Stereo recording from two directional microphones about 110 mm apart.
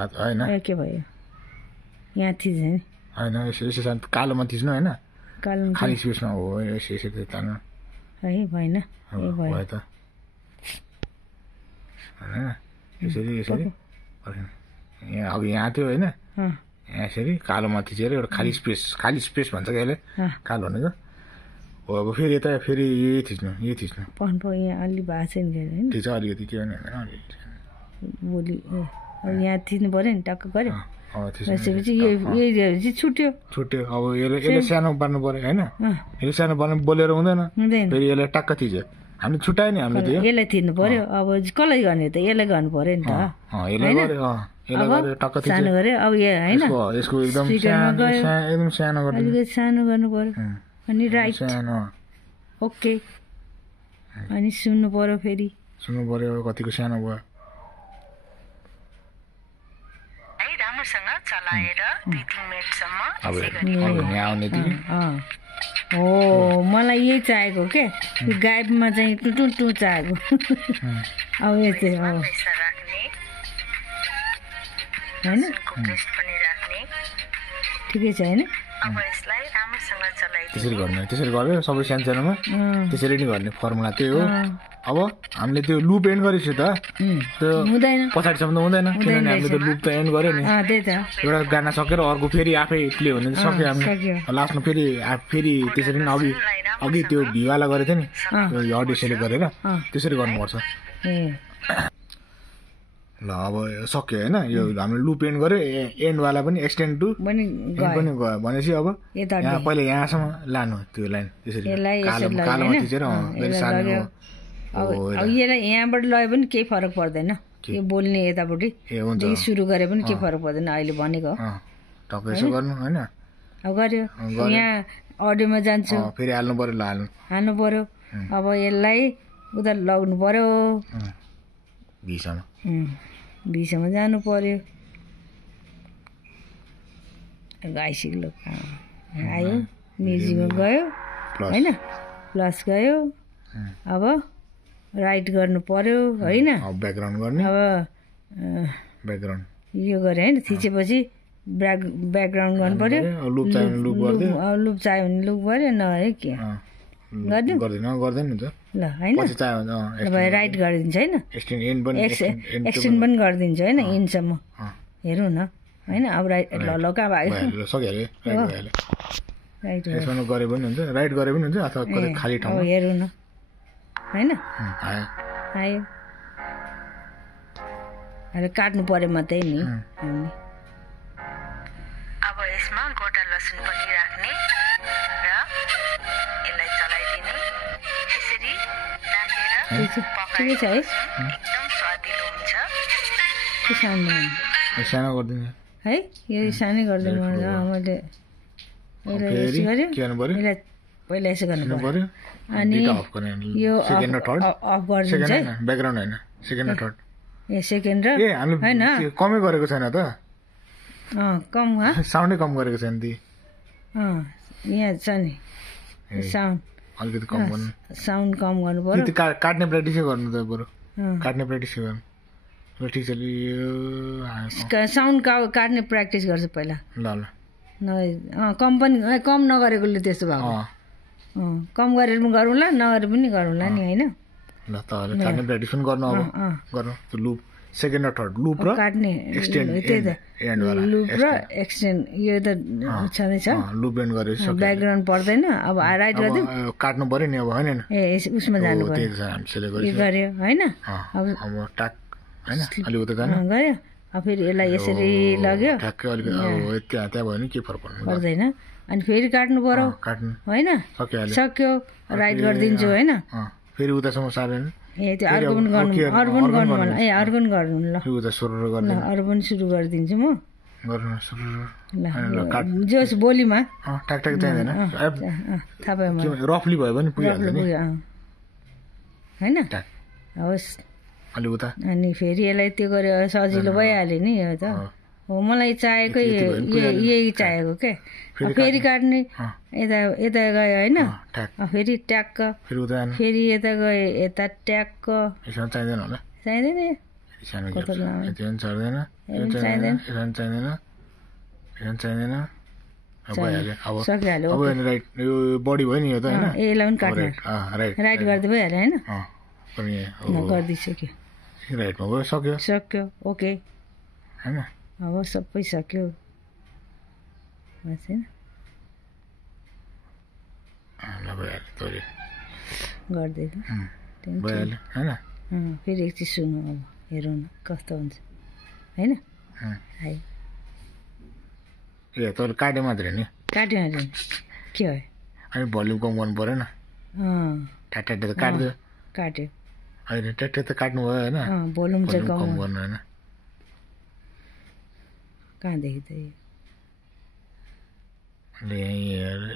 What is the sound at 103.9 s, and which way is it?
Speech, 5° left (ahead or behind).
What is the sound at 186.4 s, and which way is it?
Music, 5° left (ahead or behind).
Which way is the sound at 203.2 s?
15° left (ahead or behind).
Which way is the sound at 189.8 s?
10° left (ahead or behind).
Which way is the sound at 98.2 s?
5° right (ahead or behind).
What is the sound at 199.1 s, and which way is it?
Speech, 15° left (ahead or behind).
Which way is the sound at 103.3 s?
15° left (ahead or behind).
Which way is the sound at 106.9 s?
25° left (ahead or behind).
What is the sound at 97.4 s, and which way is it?
Speech, 10° left (ahead or behind).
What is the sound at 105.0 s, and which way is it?
Speech, 20° left (ahead or behind).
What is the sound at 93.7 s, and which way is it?
Speech, 5° right (ahead or behind).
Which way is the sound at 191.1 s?
5° left (ahead or behind).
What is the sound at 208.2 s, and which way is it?
Speech, 15° left (ahead or behind).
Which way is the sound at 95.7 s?
15° left (ahead or behind).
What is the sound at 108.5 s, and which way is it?
Speech, 15° left (ahead or behind).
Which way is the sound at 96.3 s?
5° left (ahead or behind).